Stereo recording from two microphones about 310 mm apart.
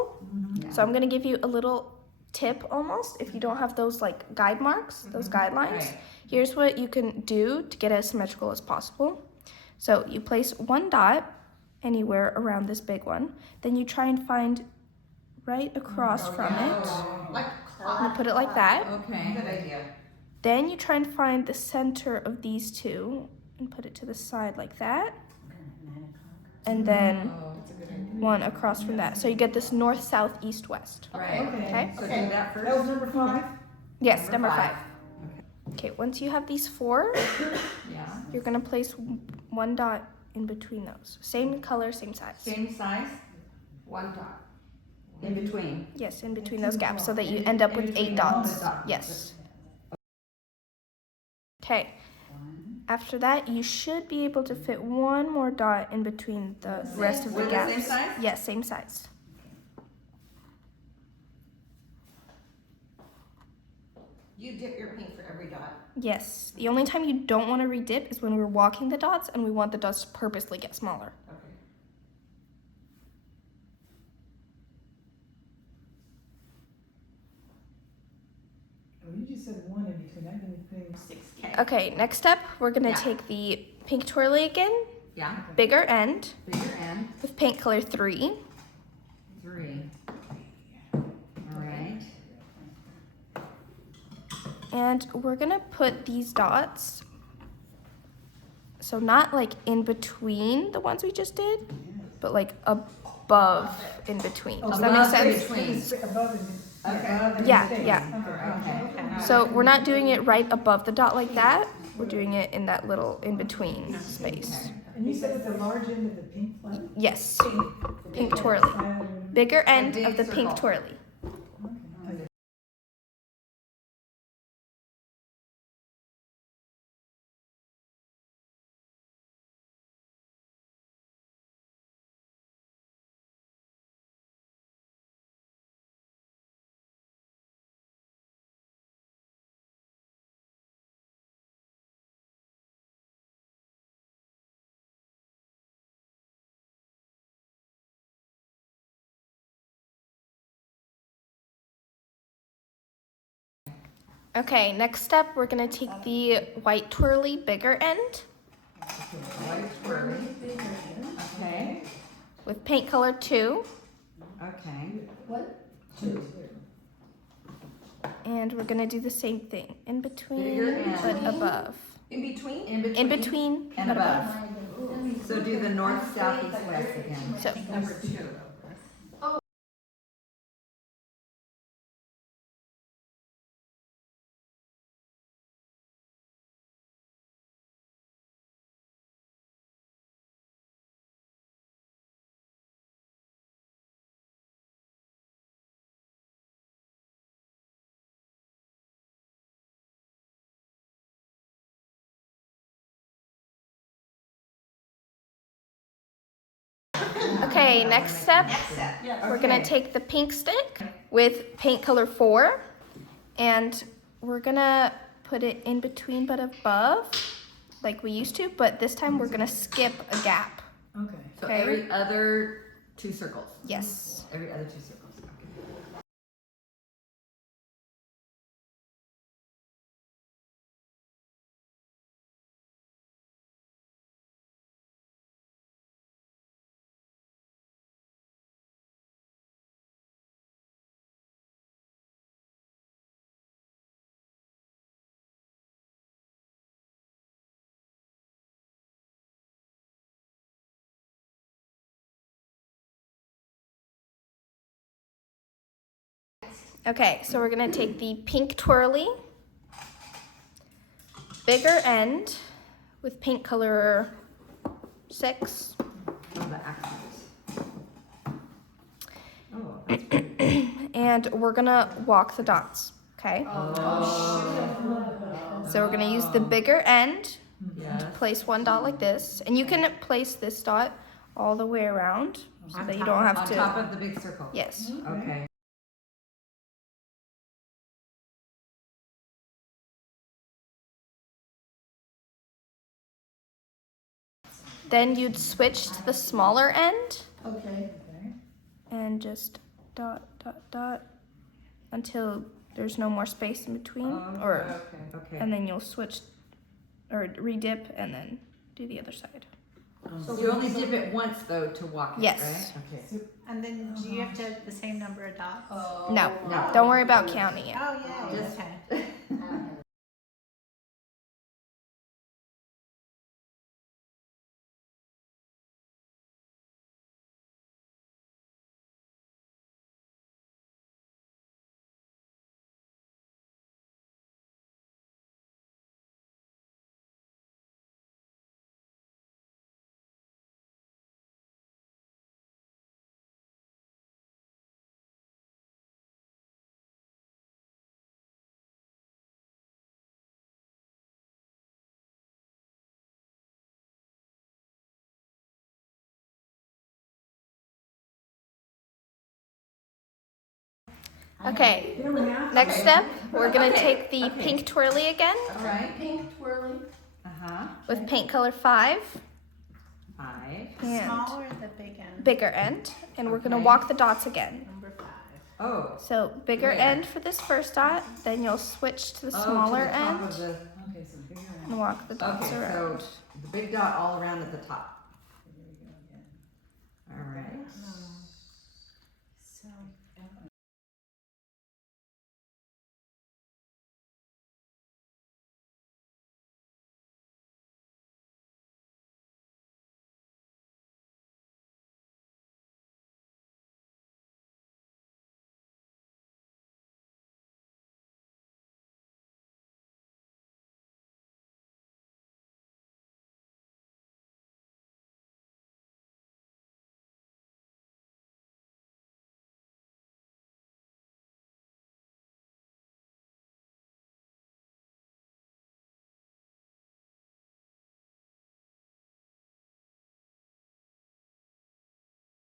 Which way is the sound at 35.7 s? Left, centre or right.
Centre.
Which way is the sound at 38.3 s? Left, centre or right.
Centre.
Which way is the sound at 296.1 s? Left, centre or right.
Centre.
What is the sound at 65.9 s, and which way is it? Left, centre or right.
Speech, centre.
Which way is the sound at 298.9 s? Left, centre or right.
Centre.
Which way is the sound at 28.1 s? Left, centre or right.
Centre.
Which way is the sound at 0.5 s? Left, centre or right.
Centre.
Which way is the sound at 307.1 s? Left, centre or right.
Centre.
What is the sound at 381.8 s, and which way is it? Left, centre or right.
A woman's voice, centre.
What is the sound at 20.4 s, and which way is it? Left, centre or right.
A woman's voice, centre.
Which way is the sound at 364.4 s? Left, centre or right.
Centre.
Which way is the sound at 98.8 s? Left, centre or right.
Centre.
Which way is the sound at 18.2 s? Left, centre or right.
Centre.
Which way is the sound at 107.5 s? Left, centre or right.
Centre.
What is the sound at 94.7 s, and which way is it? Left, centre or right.
A woman's voice, centre.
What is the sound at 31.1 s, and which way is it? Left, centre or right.
A woman's voice, centre.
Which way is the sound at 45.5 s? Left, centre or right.
Centre.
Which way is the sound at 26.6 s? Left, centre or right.
Centre.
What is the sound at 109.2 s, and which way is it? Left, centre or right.
A woman's voice, centre.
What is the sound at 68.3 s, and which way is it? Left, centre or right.
A woman's voice, centre.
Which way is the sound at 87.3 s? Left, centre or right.
Centre.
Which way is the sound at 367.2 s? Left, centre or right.
Centre.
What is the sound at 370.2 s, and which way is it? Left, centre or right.
A woman's voice, centre.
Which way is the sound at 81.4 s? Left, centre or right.
Centre.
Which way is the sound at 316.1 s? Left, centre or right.
Centre.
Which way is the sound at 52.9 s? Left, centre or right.
Centre.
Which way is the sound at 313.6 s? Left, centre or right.
Centre.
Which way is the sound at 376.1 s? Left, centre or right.
Centre.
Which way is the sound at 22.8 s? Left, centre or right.
Centre.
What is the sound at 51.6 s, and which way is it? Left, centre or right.
Speech, centre.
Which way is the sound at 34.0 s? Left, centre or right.
Centre.